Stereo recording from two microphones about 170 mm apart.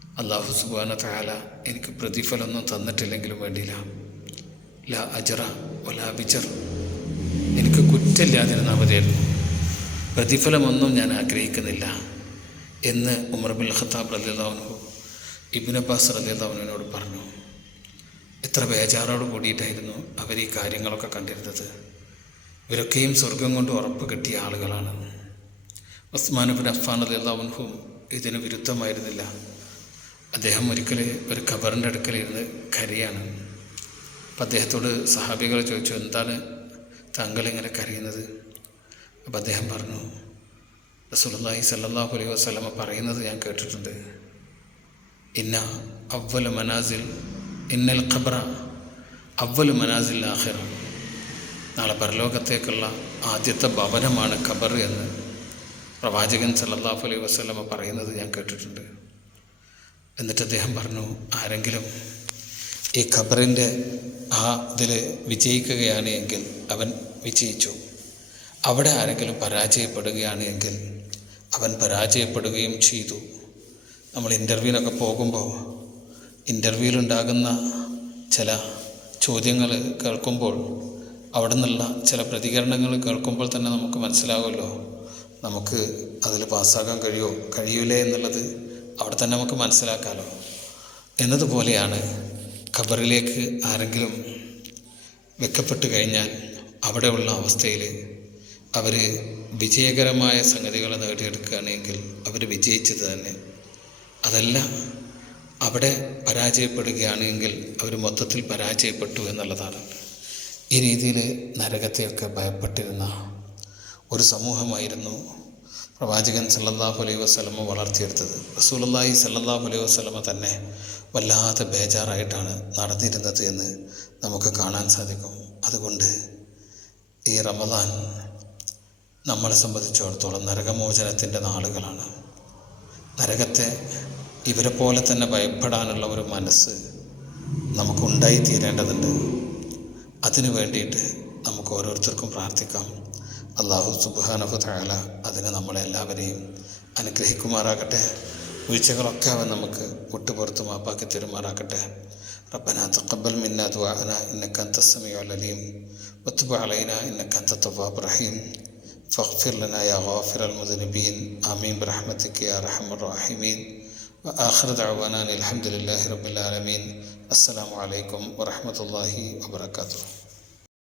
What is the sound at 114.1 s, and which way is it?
A man's voice, 15° left (ahead or behind).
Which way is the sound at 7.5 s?
15° left (ahead or behind).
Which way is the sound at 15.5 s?
20° left (ahead or behind).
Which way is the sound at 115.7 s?
20° left (ahead or behind).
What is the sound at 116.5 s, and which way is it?
A man's voice, 20° left (ahead or behind).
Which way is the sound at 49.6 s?
10° left (ahead or behind).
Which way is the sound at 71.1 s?
20° left (ahead or behind).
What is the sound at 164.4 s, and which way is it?
A man's voice, 10° left (ahead or behind).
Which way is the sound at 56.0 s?
15° left (ahead or behind).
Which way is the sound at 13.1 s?
10° left (ahead or behind).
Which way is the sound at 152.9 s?
20° left (ahead or behind).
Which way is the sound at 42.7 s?
15° left (ahead or behind).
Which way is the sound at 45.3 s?
15° left (ahead or behind).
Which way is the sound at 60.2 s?
15° left (ahead or behind).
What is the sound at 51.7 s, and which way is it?
A man's voice, 15° left (ahead or behind).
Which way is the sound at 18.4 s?
20° left (ahead or behind).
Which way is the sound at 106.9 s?
10° left (ahead or behind).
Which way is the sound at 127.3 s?
10° left (ahead or behind).